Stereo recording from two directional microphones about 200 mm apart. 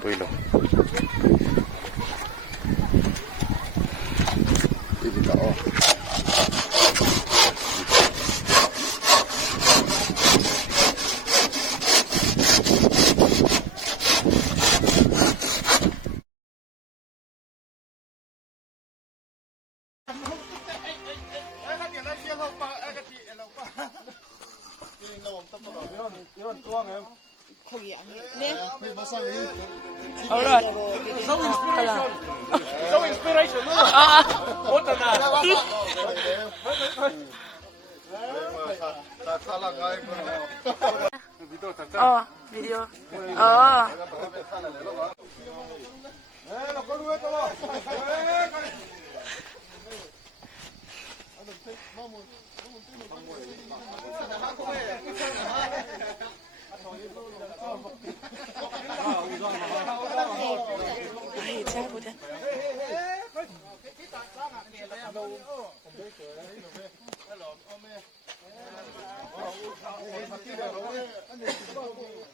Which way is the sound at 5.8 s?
Centre (ahead or behind).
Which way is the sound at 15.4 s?
20° left (ahead or behind).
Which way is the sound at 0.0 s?
15° left (ahead or behind).